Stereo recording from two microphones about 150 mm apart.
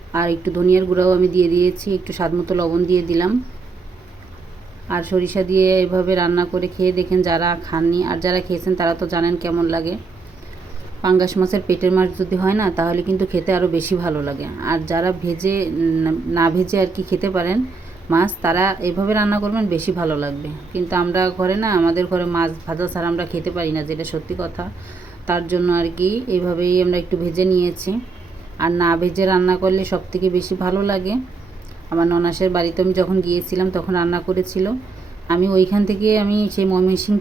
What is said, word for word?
আর একটু ধনিয়ার গুঁড়াও আমি দিয়ে দিয়েছি, একটু স্বাদমতো লবণ দিয়ে দিলাম। আর সরিষা দিয়ে এভাবে রান্না করে খেয়ে দেখেন যারা খাননি, আর যারা খেয়েছেন তারা তো জানেন কেমন লাগে। পাঙ্গাস মাছের পেটের মাছ যদি হয় না তাহলে কিন্তু খেতে আরও বেশি ভালো লাগে। আর যারা ভেজে না ভেজে আর কি খেতে পারেন মাছ, তারা এভাবে রান্না করবেন, বেশি ভালো লাগবে। কিন্তু আমরা ঘরে না, আমাদের ঘরে মাছ ভাজা ছাড়া আমরা খেতে পারি না, যেটা সত্যি কথা। তার জন্য আর কি এইভাবেই আমরা একটু ভেজে নিয়েছি। আর না ভেজে রান্না করলে সব থেকে বেশি ভালো লাগে। আমার ননাসের বাড়িতে আমি যখন গিয়েছিলাম তখন রান্না করেছিল, আমি ওইখান থেকে আমি সেই ময়মনসিংহ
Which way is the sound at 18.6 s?
20° right (ahead or behind).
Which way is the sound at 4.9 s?
15° right (ahead or behind).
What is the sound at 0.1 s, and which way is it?
Speech, 20° right (ahead or behind).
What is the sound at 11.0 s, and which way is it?
Speech, 25° right (ahead or behind).